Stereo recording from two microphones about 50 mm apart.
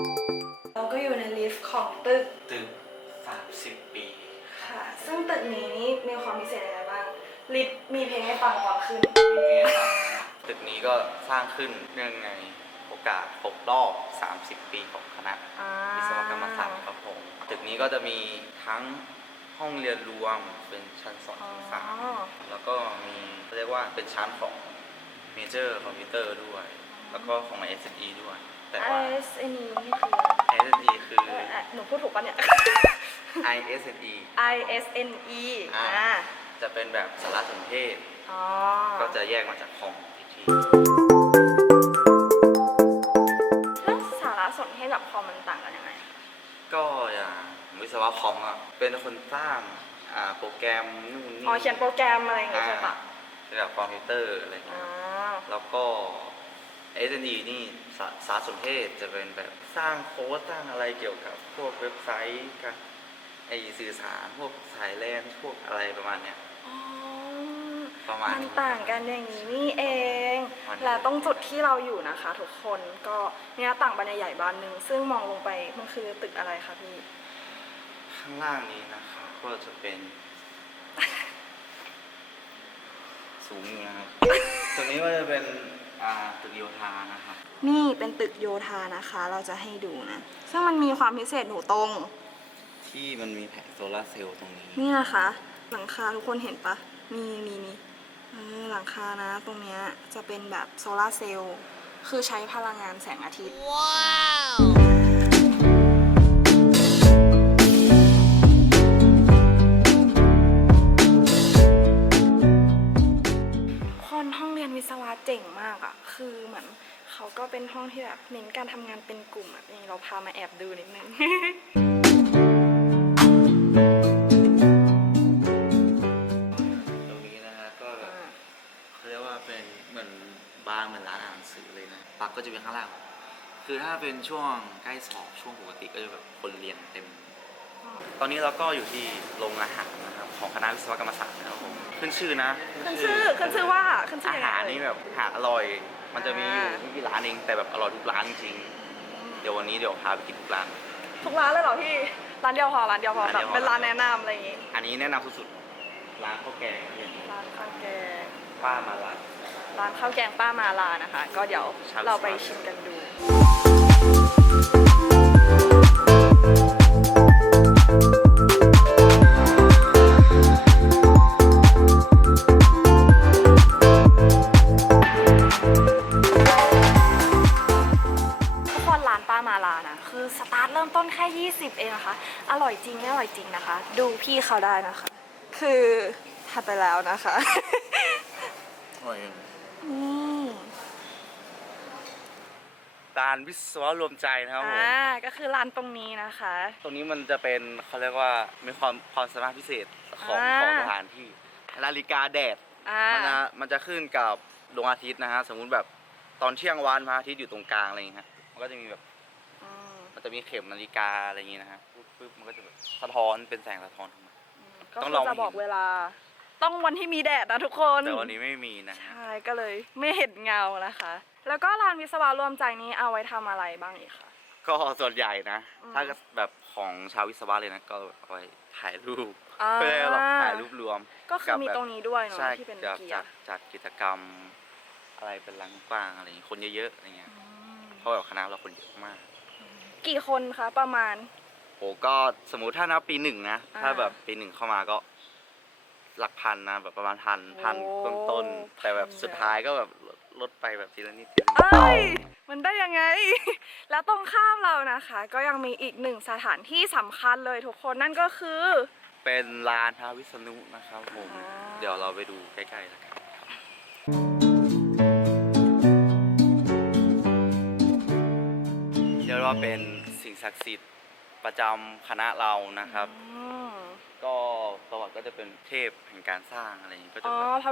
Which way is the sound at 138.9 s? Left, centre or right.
Centre.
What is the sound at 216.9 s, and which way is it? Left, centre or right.
Speech, centre.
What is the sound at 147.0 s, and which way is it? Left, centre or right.
A man's voice, right.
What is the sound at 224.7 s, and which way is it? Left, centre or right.
Speech, right.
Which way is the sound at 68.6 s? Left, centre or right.
Centre.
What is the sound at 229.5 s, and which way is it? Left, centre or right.
Speech, centre.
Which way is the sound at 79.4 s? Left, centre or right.
Right.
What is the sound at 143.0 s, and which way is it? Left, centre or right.
A woman's voice, centre.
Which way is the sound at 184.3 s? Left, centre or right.
Left.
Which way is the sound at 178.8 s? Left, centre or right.
Centre.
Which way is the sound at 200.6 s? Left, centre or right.
Centre.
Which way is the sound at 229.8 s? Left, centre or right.
Right.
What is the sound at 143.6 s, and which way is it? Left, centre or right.
Speech, centre.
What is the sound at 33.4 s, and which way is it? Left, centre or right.
Speech, right.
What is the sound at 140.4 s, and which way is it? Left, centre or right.
A woman's voice, centre.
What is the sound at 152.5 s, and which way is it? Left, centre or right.
A woman's voice, centre.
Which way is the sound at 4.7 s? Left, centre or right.
Centre.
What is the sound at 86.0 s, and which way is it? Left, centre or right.
A woman's voice, centre.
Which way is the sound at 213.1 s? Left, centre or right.
Centre.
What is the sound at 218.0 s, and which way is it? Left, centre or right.
Speech, centre.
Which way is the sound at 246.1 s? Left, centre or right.
Right.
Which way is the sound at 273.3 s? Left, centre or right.
Centre.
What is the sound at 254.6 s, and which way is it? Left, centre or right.
Speech, centre.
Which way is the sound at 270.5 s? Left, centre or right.
Centre.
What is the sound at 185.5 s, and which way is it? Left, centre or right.
Speech, centre.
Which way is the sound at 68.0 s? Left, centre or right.
Right.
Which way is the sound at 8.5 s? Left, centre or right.
Centre.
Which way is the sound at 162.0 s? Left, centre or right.
Centre.